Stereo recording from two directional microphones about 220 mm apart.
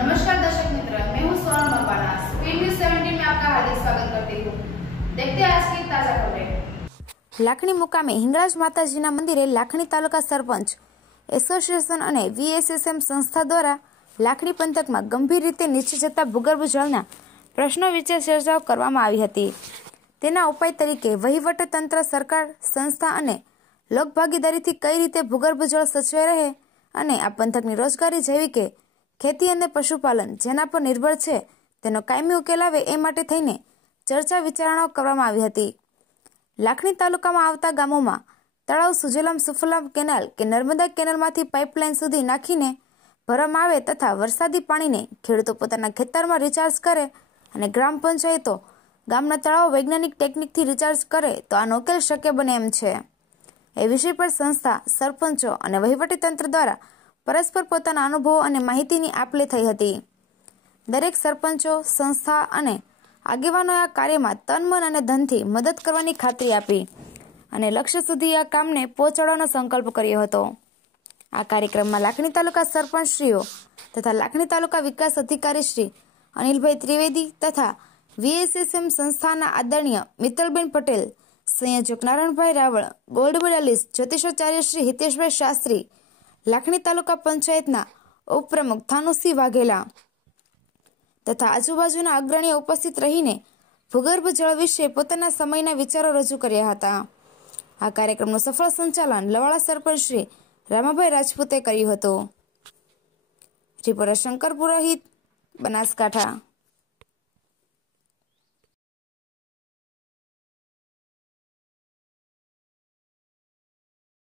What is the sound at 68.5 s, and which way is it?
A woman's voice, 20° left (ahead or behind).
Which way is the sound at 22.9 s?
15° left (ahead or behind).